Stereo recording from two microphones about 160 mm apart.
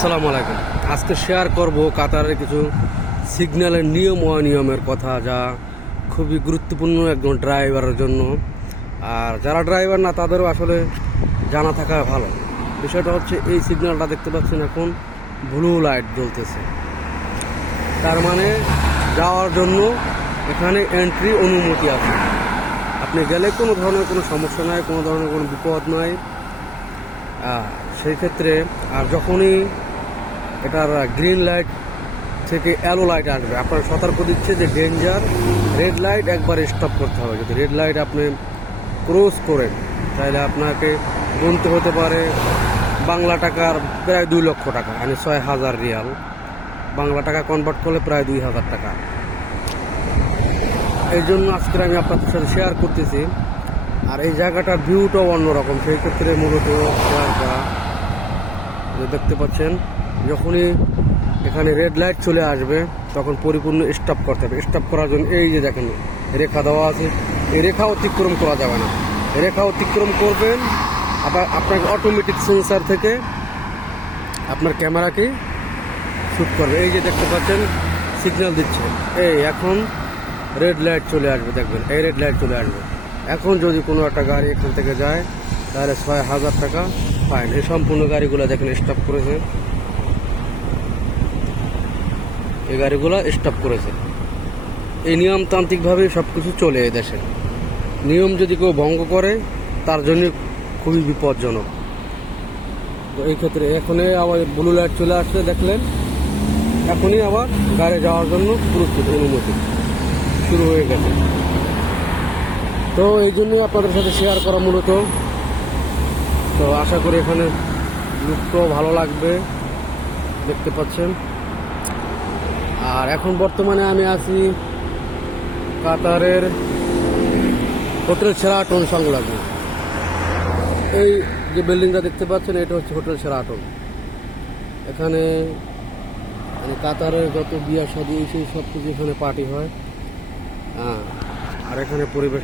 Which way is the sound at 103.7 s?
20° right (ahead or behind).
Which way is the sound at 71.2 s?
20° right (ahead or behind).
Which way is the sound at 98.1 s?
25° right (ahead or behind).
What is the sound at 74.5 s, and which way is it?
Speech, 25° right (ahead or behind).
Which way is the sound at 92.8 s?
5° left (ahead or behind).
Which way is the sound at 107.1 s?
15° right (ahead or behind).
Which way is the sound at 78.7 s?
15° right (ahead or behind).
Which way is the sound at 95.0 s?
Centre (ahead or behind).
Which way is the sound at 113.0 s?
20° right (ahead or behind).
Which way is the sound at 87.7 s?
Centre (ahead or behind).